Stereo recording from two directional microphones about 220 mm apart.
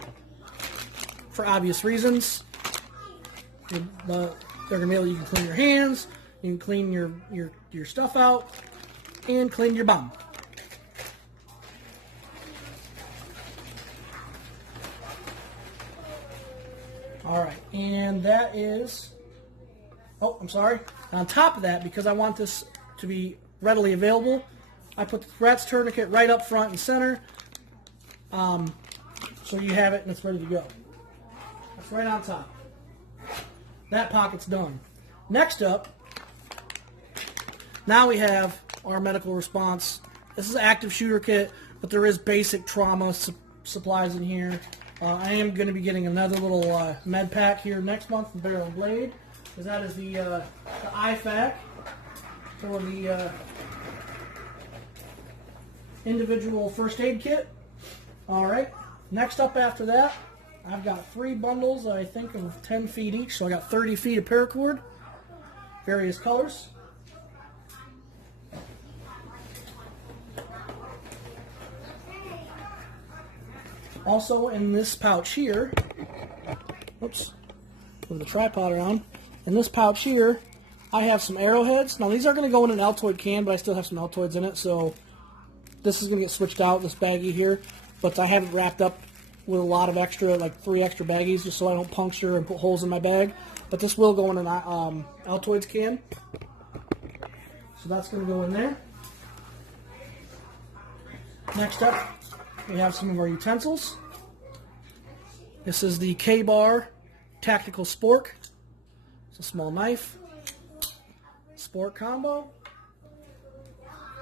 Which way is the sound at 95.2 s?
35° right (ahead or behind).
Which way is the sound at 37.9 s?
55° right (ahead or behind).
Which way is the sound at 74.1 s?
60° right (ahead or behind).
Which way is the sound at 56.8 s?
55° right (ahead or behind).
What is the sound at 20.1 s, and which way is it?
Speech, 55° right (ahead or behind).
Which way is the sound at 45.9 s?
55° right (ahead or behind).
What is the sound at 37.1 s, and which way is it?
Crumpling, 40° right (ahead or behind).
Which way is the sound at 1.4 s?
50° right (ahead or behind).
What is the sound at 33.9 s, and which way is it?
Speech, 55° right (ahead or behind).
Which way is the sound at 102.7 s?
55° right (ahead or behind).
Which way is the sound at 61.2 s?
55° right (ahead or behind).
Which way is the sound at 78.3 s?
25° right (ahead or behind).